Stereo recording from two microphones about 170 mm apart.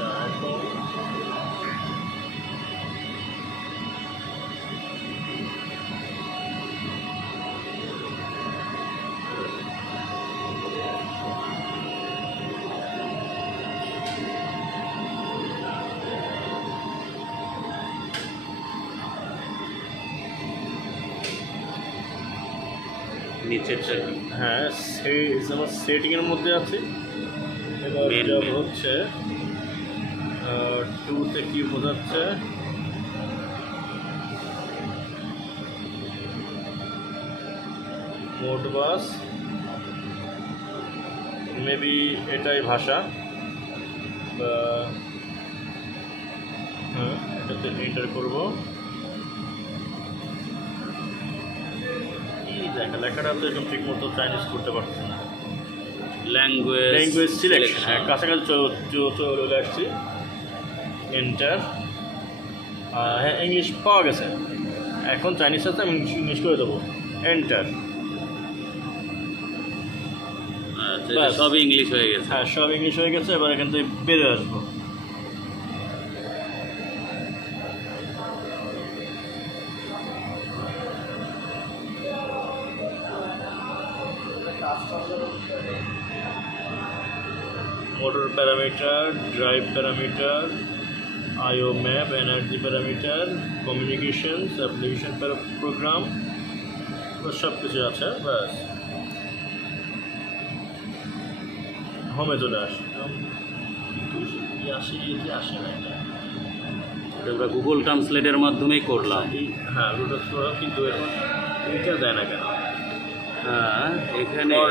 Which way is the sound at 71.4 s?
25° left (ahead or behind).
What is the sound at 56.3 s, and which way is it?
Speech, 25° left (ahead or behind).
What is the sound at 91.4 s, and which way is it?
Speech, 20° left (ahead or behind).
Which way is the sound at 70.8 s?
25° left (ahead or behind).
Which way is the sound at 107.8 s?
10° left (ahead or behind).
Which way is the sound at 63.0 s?
25° left (ahead or behind).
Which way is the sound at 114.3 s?
15° left (ahead or behind).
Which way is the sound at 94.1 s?
20° left (ahead or behind).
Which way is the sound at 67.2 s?
20° left (ahead or behind).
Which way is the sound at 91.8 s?
20° left (ahead or behind).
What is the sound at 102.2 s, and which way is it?
Speech, 20° left (ahead or behind).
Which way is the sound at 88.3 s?
15° left (ahead or behind).